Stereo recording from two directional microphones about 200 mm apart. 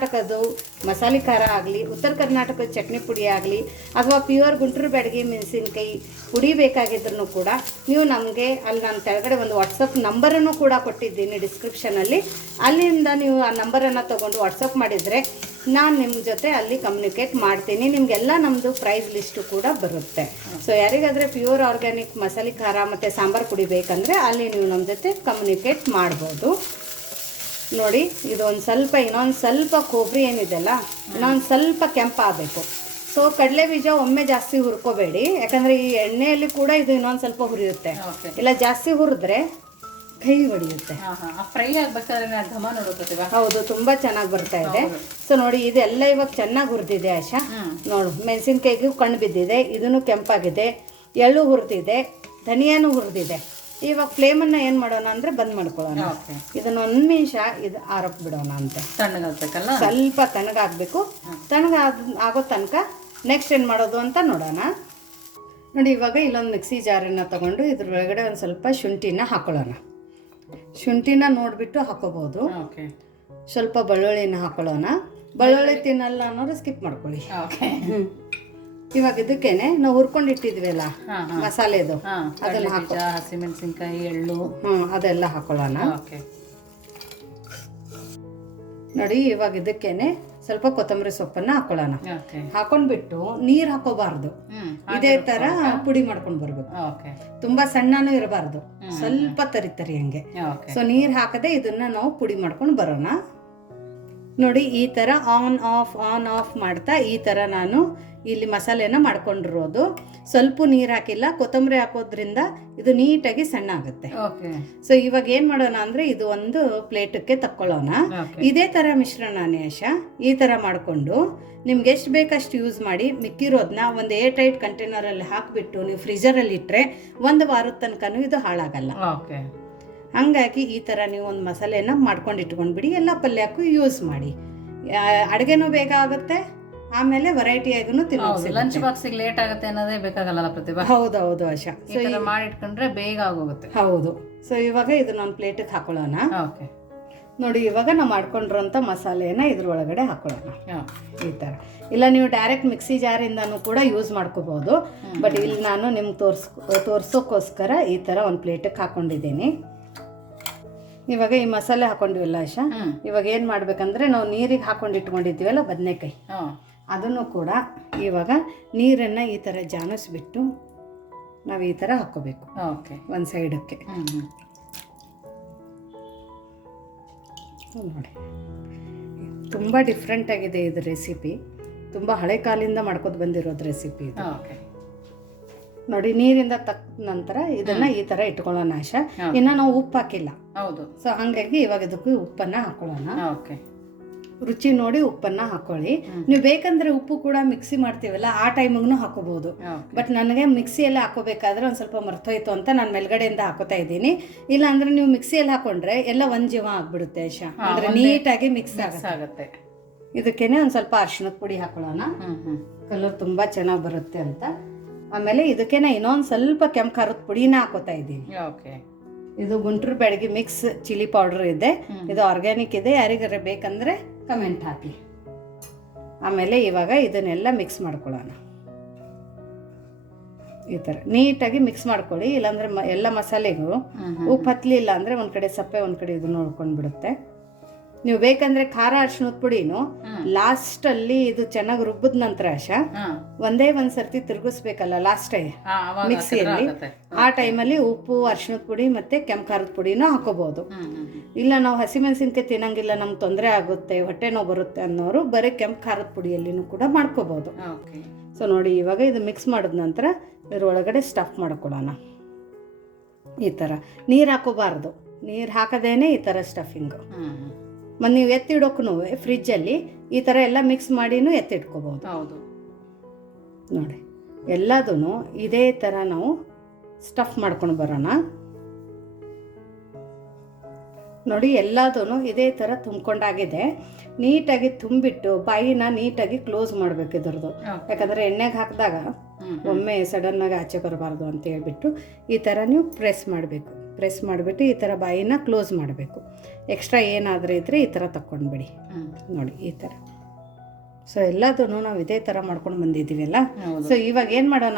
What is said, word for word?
ಕರ್ನಾಟಕದ ಮಸಾಲೆ ಖಾರ ಆಗಲಿ, ಉತ್ತರ ಕರ್ನಾಟಕದ ಚಟ್ನಿ ಪುಡಿ ಆಗಲಿ ಅಥವಾ ಪ್ಯೂರ್ ಗುಂಟೂರು ಬ್ಯಾಡಗಿ ಮೆಣಸಿನಕಾಯಿ ಪುಡಿ ಬೇಕಾಗಿದ್ರೂ ಕೂಡ ನೀವು ನಮಗೆ ಅಲ್ಲಿ ನಾನು ಕೆಳಗಡೆ ಒಂದು ವಾಟ್ಸಪ್ ನಂಬರನ್ನು ಕೂಡ ಕೊಟ್ಟಿದ್ದೀನಿ ಡಿಸ್ಕ್ರಿಪ್ಷನಲ್ಲಿ. ಅಲ್ಲಿಂದ ನೀವು ಆ ನಂಬರನ್ನು ತೊಗೊಂಡು ವಾಟ್ಸಪ್ ಮಾಡಿದರೆ ನಾನು ನಿಮ್ಮ ಜೊತೆ ಅಲ್ಲಿ ಕಮ್ಯುನಿಕೇಟ್ ಮಾಡ್ತೀನಿ. ನಿಮಗೆಲ್ಲ ನಮ್ಮದು ಪ್ರೈಸ್ ಲಿಸ್ಟು ಕೂಡ ಬರುತ್ತೆ. ಸೊ ಯಾರಿಗಾದರೆ ಪ್ಯೂರ್ ಆರ್ಗ್ಯಾನಿಕ್ ಮಸಾಲೆ ಖಾರ ಮತ್ತು ಸಾಂಬಾರು ಪುಡಿ ಬೇಕಂದರೆ ಅಲ್ಲಿ ನೀವು ನಮ್ಮ ಜೊತೆ ಕಮ್ಯುನಿಕೇಟ್ ಮಾಡ್ಬೋದು. ನೋಡಿ, ಇದು ಒಂದು ಸ್ವಲ್ಪ ಇನ್ನೊಂದು ಸ್ವಲ್ಪ ಕೊಬ್ಬರಿ ಏನಿದೆಲ್ಲ ಇನ್ನೊಂದು ಸ್ವಲ್ಪ ಕೆಂಪಾಗಬೇಕು. ಸೊ ಕಡಲೆ ಬೀಜ ಒಮ್ಮೆ ಜಾಸ್ತಿ ಹುರ್ಕೋಬೇಡಿ, ಯಾಕಂದರೆ ಈ ಎಣ್ಣೆಯಲ್ಲಿ ಕೂಡ ಇದು ಇನ್ನೊಂದು ಸ್ವಲ್ಪ ಹುರಿಯುತ್ತೆ. ಇಲ್ಲ ಜಾಸ್ತಿ ಹುರಿದ್ರೆ ಕೈ ಹೊಡಿಯುತ್ತೆ. ಫ್ರೈ ಆಗ್ಬೇಕಾದ್ರೆ ಘಮ ನೋಡೋಕತ್ತೀವ. ಹೌದು, ತುಂಬಾ ಚೆನ್ನಾಗಿ ಬರ್ತಾ ಇದೆ. ಸೊ ನೋಡಿ, ಇದೆಲ್ಲ ಇವಾಗ ಚೆನ್ನಾಗಿ ಹುರಿದಿದೆ ಆಶಾ. ನೋಡು, ಮೆಣಸಿನ್ಕಾಯಿಗೂ ಕಣ್ಣು ಬಿದ್ದಿದೆ, ಇದನ್ನು ಕೆಂಪಾಗಿದೆ, ಎಳ್ಳು ಹುರಿದಿದೆ, ಧನಿಯಾನು ಹುರಿದಿದೆ. ಇವಾಗ ಫ್ಲೇಮನ್ನು ಏನು ಮಾಡೋಣ ಅಂದರೆ ಬಂದ್ ಮಾಡ್ಕೊಳ್ಳೋಣ. ಇದನ್ನ ಒಂದು ನಿಮಿಷ ಇದು ಆರಕ್ಕೆ ಬಿಡೋಣ ಅಂತೆ. ತಣ್ಣಗಾಗಬೇಕಲ್ಲ, ಸ್ವಲ್ಪ ತಣ್ಣಗಾಗಬೇಕು. ತಣ್ಣಗಾದ ಆಗೋ ತನಕ ನೆಕ್ಸ್ಟ್ ಏನು ಮಾಡೋದು ಅಂತ ನೋಡೋಣ. ನೋಡಿ, ಇವಾಗ ಇಲ್ಲೊಂದು ಮಿಕ್ಸಿ ಜಾರನ್ನು ತೊಗೊಂಡು ಇದ್ರೊಳಗಡೆ ಒಂದು ಸ್ವಲ್ಪ ಶುಂಠಿನ ಹಾಕೊಳ್ಳೋಣ. ಶುಂಠಿನ ನೋಡಿಬಿಟ್ಟು ಹಾಕೋಬೋದು. ಸ್ವಲ್ಪ ಬೆಳ್ಳುಳ್ಳಿನ ಹಾಕೊಳ್ಳೋಣ. ಬೆಳ್ಳುಳ್ಳಿ ತಿನ್ನಲ್ಲ ಅನ್ನೋರು ಸ್ಕಿಪ್ ಮಾಡ್ಕೊಳ್ಳಿ. ಇವಾಗ ಇದಕ್ಕೇನೆ ನಾವು ಹುರ್ಕೊಂಡಿಟ್ಟಿದ್ವಲ್ಲ ಮಸಾಲೆದು, ಅದನ್ನ ಹಾಕೋ. ಹಸಿಮೆಣಸಿನ್ಕಾಯಿ, ಎಳ್ಳು, ಹ್ಮ್ ಅದೆಲ್ಲ ಹಾಕೊಳ್ಳೋಣ. ನೋಡಿ, ಇವಾಗ ಇದಕ್ಕೇನೆ ಸ್ವಲ್ಪ ಕೊತ್ತಂಬರಿ ಸೊಪ್ಪನ್ನ ಹಾಕೊಳ್ಳೋಣ. ಹಾಕೊಂಡ್ಬಿಟ್ಟು ನೀರ್ ಹಾಕೋಬಾರ್ದು, ಇದೇ ತರ ಪುಡಿ ಮಾಡ್ಕೊಂಡ್ ಬರ್ಬೇಕು. ತುಂಬಾ ಸಣ್ಣನೂ ಇರಬಾರ್ದು, ಸ್ವಲ್ಪ ತರಿ ತರಿ ಹಂಗೆ. ಸೊ ನೀರ್ ಹಾಕದೆ ಇದನ್ನ ನಾವು ಪುಡಿ ಮಾಡ್ಕೊಂಡು ಬರೋಣ. ನೋಡಿ, ಈ ತರ ಆನ್ ಆಫ್ ಆನ್ ಆಫ್ ಮಾಡ್ತಾ ಈ ತರ ನಾನು ಇಲ್ಲಿ ಮಸಾಲೆನ ಮಾಡ್ಕೊಂಡಿರೋದು. ಸ್ವಲ್ಪ ನೀರು ಹಾಕಿಲ್ಲ, ಕೊತ್ತಂಬರಿ ಹಾಕೋದ್ರಿಂದ ಇದು ನೀಟಾಗಿ ಸಣ್ಣ ಆಗುತ್ತೆ. ಸೊ ಇವಾಗ ಏನ್ ಮಾಡೋಣ ಅಂದ್ರೆ ಇದು ಒಂದು ಪ್ಲೇಟಕ್ಕೆ ತಕ್ಕೊಳ್ಳೋಣ. ಇದೇ ತರ ಮಿಶ್ರಣನೇ ಆಶಾ ಈ ತರ ಮಾಡ್ಕೊಂಡು ನಿಮ್ಗೆ ಎಷ್ಟು ಬೇಕಷ್ಟು ಯೂಸ್ ಮಾಡಿ, ಮಿಕ್ಕಿರೋದನ್ನ ಒಂದು ಏರ್ ಟೈಟ್ ಕಂಟೈನರ್ ಅಲ್ಲಿ ಹಾಕ್ಬಿಟ್ಟು ನೀವು ಫ್ರೀಜರ್ ಅಲ್ಲಿ ಇಟ್ರೆ ಒಂದು ವಾರದ ತನಕನೂ ಇದು ಹಾಳಾಗಲ್ಲ. ಹಂಗಾಗಿ ಈ ತರ ನೀವು ಒಂದು ಮಸಾಲೆನ ಮಾಡ್ಕೊಂಡು ಇಟ್ಕೊಂಡ್ಬಿಡಿ. ಎಲ್ಲ ಪಲ್ಯಕ್ಕೂ ಯೂಸ್ ಮಾಡಿ, ಅಡುಗೆನೂ ಬೇಗ ಆಗುತ್ತೆ, ಆಮೇಲೆ ವೆರೈಟಿ ಆಗಿನೂ ತಿನ್ನೋದು. ಲಂಚ್ ಬಾಕ್ಸಿಗೆ ಲೇಟ್ ಆಗುತ್ತೆ ಅನ್ನೋದೇ ಬೇಕಾಗಲ್ಲ ಪ್ರತಿಭಾ. ಹೌದೌದು ಆಶಾ, ಸೊ ಈ ಮಾಡಿ ಇಟ್ಕೊಂಡ್ರೆ ಬೇಗ ಆಗೋಗುತ್ತೆ. ಹೌದು. ಸೊ ಇವಾಗ ಇದನ್ನ ಒಂದು ಪ್ಲೇಟಿಗೆ ಹಾಕೊಳ್ಳೋಣ. ನೋಡಿ, ಇವಾಗ ನಾವು ಮಾಡ್ಕೊಂಡಿರೋಂಥ ಮಸಾಲೆನ ಇದ್ರೊಳಗಡೆ ಹಾಕೊಳ್ಳೋಣ ಈ ಥರ. ಇಲ್ಲ ನೀವು ಡೈರೆಕ್ಟ್ ಮಿಕ್ಸಿ ಜಾರಿಂದನೂ ಕೂಡ ಯೂಸ್ ಮಾಡ್ಕೋಬಹುದು. ಬಟ್ ಇಲ್ಲಿ ನಾನು ನಿಮ್ಗೆ ತೋರ್ಸ್ ತೋರ್ಸೋಕ್ಕೋಸ್ಕರ ಈ ಥರ ಒಂದು ಪ್ಲೇಟಿಗೆ ಹಾಕೊಂಡಿದ್ದೀನಿ. ಇವಾಗ ಈ ಮಸಾಲೆ ಹಾಕೊಂಡಿವಲ್ಲ ಆಶಾ, ಇವಾಗ ಏನು ಮಾಡ್ಬೇಕಂದ್ರೆ ನಾವು ನೀರಿಗೆ ಹಾಕೊಂಡು ಇಟ್ಕೊಂಡಿದ್ದೀವಲ್ಲ ಬದನೆಕಾಯಿ, ಅದನ್ನು ಕೂಡ ಇವಾಗ ನೀರನ್ನು ಈ ಥರ ಜಾನಿಸ್ಬಿಟ್ಟು ನಾವು ಈ ಥರ ಹಾಕ್ಕೋಬೇಕು. ಓಕೆ, ಒಂದು ಸೈಡಕ್ಕೆ. ಹ್ಞೂ ನೋಡಿ, ತುಂಬ ಡಿಫ್ರೆಂಟಾಗಿದೆ ಇದು ರೆಸಿಪಿ. ತುಂಬ ಹಳೆ ಕಾಲಿಂದ ಮಾಡ್ಕೊತ ಬಂದಿರೋದು ರೆಸಿಪಿ ಇದು. ಓಕೆ ನೋಡಿ, ನೀರಿಂದ ತಕ್ಕ ನಂತರ ಇದನ್ನು ಈ ಥರ ಇಟ್ಕೊಳ್ಳೋಣ ಆಶಾ. ಇನ್ನು ನಾವು ಉಪ್ಪು ಹಾಕಿಲ್ಲ. ಹೌದು. ಸೊ ಹಾಗಾಗಿ ಇವಾಗ ಇದಕ್ಕೆ ಉಪ್ಪನ್ನು ಹಾಕ್ಕೊಳ್ಳೋಣ. ಓಕೆ, ರುಚಿ ನೋಡಿ ಉಪ್ಪನ್ನು ಹಾಕ್ಕೊಳ್ಳಿ. ನೀವು ಬೇಕಂದ್ರೆ ಉಪ್ಪು ಕೂಡ ಮಿಕ್ಸಿ ಮಾಡ್ತೀವಲ್ಲ ಆ ಟೈಮಿಗೂ ಹಾಕೋಬಹುದು. ಬಟ್ ನನಗೆ ಮಿಕ್ಸಿಯಲ್ಲಿ ಹಾಕೋಬೇಕಾದ್ರೆ ಒಂದು ಸ್ವಲ್ಪ ಮರ್ತೋಯ್ತು ಅಂತ ನಾನು ಮೇಲ್ಗಡೆಯಿಂದ ಹಾಕೋತಾ ಇದ್ದೀನಿ. ಇಲ್ಲ ಅಂದ್ರೆ ನೀವು ಮಿಕ್ಸಿಯಲ್ಲಿ ಹಾಕೊಂಡ್ರೆ ಎಲ್ಲ ಒಂದು ಜೀವ ಆಗ್ಬಿಡುತ್ತೆ ಆಶಾ, ಅಂದ್ರೆ ನೀಟಾಗಿ ಮಿಕ್ಸ್ ಆಗುತ್ತೆ. ಇದಕ್ಕೇನೆ ಒಂದು ಸ್ವಲ್ಪ ಅರಿಶಿಣದ ಪುಡಿ ಹಾಕೊಳ್ಳೋಣ, ಕಲರ್ ತುಂಬ ಚೆನ್ನಾಗಿ ಬರುತ್ತೆ ಅಂತ. ಆಮೇಲೆ ಇದಕ್ಕೇನೆ ಇನ್ನೊಂದು ಸ್ವಲ್ಪ ಕೆಂಪು ಖಾರದ ಪುಡಿನ ಹಾಕೋತಾ ಇದ್ದೀನಿ. ಓಕೆ, ಇದು Guntur Byadgi mix chilli powder ಇದೆ. ಇದು ಆರ್ಗ್ಯಾನಿಕ್ ಇದೆ, ಯಾರಿಗಾರ ಬೇಕಂದ್ರೆ ಕಮೆಂಟ್ ಹಾಕಿ. ಆಮೇಲೆ ಇವಾಗ ಇದನ್ನೆಲ್ಲ ಮಿಕ್ಸ್ ಮಾಡ್ಕೊಳ್ಳೋಣ. ಈ ಥರ ನೀಟಾಗಿ ಮಿಕ್ಸ್ ಮಾಡ್ಕೊಳ್ಳಿ. ಇಲ್ಲಾಂದ್ರೆ ಮ ಎಲ್ಲ ಮಸಾಲೆಗೂ ಉಪ್ಪು ಹತ್ತಲಿಲ್ಲ ಅಂದರೆ ಒಂದು ಕಡೆ ಸಪ್ಪೆ ಒಂದು ಕಡೆ ಇದು ನೋಡ್ಕೊಂಡು ಬಿಡುತ್ತೆ. ನೀವು ಬೇಕಂದ್ರೆ ಖಾರ ಅರಿಶಿಣದ ಪುಡಿನು ಲಾಸ್ಟ್ ಅಲ್ಲಿ ಇದು ಚೆನ್ನಾಗಿ ರುಬ್ಬದ ನಂತರ ಆಶಾ ಒಂದೇ ಒಂದ್ ಸರ್ತಿ ತಿರುಗಿಸ್ಬೇಕಲ್ಲ ಲಾಸ್ಟ್ ಟೈಮ್ ಮಿಕ್ಸಿಯಲ್ಲಿ, ಆ ಟೈಮಲ್ಲಿ ಉಪ್ಪು ಅರಿಶಿಣದ ಪುಡಿ ಮತ್ತೆ ಕೆಂಪು ಖಾರದ ಪುಡಿನೂ ಹಾಕೋಬಹುದು. ಇಲ್ಲ ನಾವು ಹಸಿಮೆಣಸಿನ್ಕಾಯಿ ತಿನ್ನಂಗಿಲ್ಲ, ನಮ್ಗೆ ತೊಂದರೆ ಆಗುತ್ತೆ, ಹೊಟ್ಟೆ ನೋವು ಬರುತ್ತೆ ಅನ್ನೋರು ಬರೀ ಕೆಂಪು ಖಾರದ ಪುಡಿಯಲ್ಲಿನೂ ಕೂಡ ಮಾಡ್ಕೋಬಹುದು. ಸೊ ನೋಡಿ, ಇವಾಗ ಇದು ಮಿಕ್ಸ್ ಮಾಡಿದ ನಂತರ ಇದ್ರೊಳಗಡೆ ಸ್ಟಫ್ ಮಾಡ್ಕೊಳ್ಳೋಣ. ಈ ಥರ ನೀರು ಹಾಕೋಬಾರ್ದು, ನೀರು ಹಾಕದೇನೆ ಈ ಥರ ಸ್ಟಫಿಂಗು. ಮತ್ತು ನೀವು ಎತ್ತಿಡೋಕ್ಕೂ ಫ್ರಿಜ್ಜಲ್ಲಿ ಈ ಥರ ಎಲ್ಲ ಮಿಕ್ಸ್ ಮಾಡಿನೂ ಎತ್ತಿಟ್ಕೋಬೋದು. ಹೌದು ನೋಡಿ, ಎಲ್ಲದೂ ಇದೇ ಥರ ನಾವು ಸ್ಟಫ್ ಮಾಡ್ಕೊಂಡು ಬರೋಣ. ನೋಡಿ, ಎಲ್ಲದೂ ಇದೇ ಥರ ತುಂಬ್ಕೊಂಡಾಗಿದೆ. ನೀಟಾಗಿ ತುಂಬಿಟ್ಟು ಬಾಯಿನ ನೀಟಾಗಿ ಕ್ಲೋಸ್ ಮಾಡಬೇಕು ಇದ್ರದ್ದು. ಯಾಕಂದರೆ ಎಣ್ಣೆಗೆ ಹಾಕಿದಾಗ ಒಮ್ಮೆ ಸಡನ್ನಾಗಿ ಆಚೆ ಬರಬಾರ್ದು ಅಂತ ಹೇಳ್ಬಿಟ್ಟು ಈ ಥರ ನೀವು ಪ್ರೆಸ್ ಮಾಡಬೇಕು. ಪ್ರೆಸ್ ಮಾಡಿಬಿಟ್ಟು ಈ ಥರ ಬಾಯಿನ ಕ್ಲೋಸ್ ಮಾಡಬೇಕು. ಎಕ್ಸ್ಟ್ರಾ ಏನಾದರೂ ಇದ್ದರೆ ಈ ಥರ ತಕ್ಕೊಂಡ್ಬಿಡಿ. ನೋಡಿ ಈ ಥರ. ಸೊ ಎಲ್ಲದೂ ನಾವು ಇದೇ ಥರ ಮಾಡ್ಕೊಂಡು ಬಂದಿದ್ದೀವಲ್ಲ. ಸೊ ಇವಾಗ ಏನು ಮಾಡೋಣ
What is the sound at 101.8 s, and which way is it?
Speech, 40° right (ahead or behind).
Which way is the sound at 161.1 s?
35° right (ahead or behind).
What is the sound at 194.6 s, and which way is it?
A woman's voice, 30° right (ahead or behind).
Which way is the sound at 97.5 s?
50° right (ahead or behind).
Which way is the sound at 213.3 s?
30° right (ahead or behind).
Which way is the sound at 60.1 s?
35° right (ahead or behind).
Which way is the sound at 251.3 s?
35° right (ahead or behind).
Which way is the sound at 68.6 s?
35° right (ahead or behind).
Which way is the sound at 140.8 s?
40° right (ahead or behind).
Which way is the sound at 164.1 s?
20° right (ahead or behind).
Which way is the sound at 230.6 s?
35° right (ahead or behind).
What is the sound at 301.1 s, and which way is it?
A woman's voice, 35° right (ahead or behind).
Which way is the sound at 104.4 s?
40° right (ahead or behind).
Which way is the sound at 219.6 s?
35° right (ahead or behind).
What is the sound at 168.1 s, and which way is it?
A woman's voice, 40° right (ahead or behind).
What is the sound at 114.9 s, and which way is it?
Speech, 40° right (ahead or behind).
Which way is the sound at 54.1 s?
35° right (ahead or behind).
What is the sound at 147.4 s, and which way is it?
A woman's voice, 35° right (ahead or behind).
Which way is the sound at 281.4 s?
35° right (ahead or behind).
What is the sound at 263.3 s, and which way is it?
A woman's voice, 35° right (ahead or behind).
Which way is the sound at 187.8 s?
30° right (ahead or behind).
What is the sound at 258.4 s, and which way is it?
A woman's voice, 30° right (ahead or behind).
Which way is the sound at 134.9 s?
40° right (ahead or behind).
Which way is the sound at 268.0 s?
35° right (ahead or behind).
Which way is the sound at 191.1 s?
45° right (ahead or behind).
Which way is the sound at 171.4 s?
45° right (ahead or behind).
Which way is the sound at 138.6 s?
10° left (ahead or behind).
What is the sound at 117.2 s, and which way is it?
A woman's voice, 40° right (ahead or behind).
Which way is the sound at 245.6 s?
5° right (ahead or behind).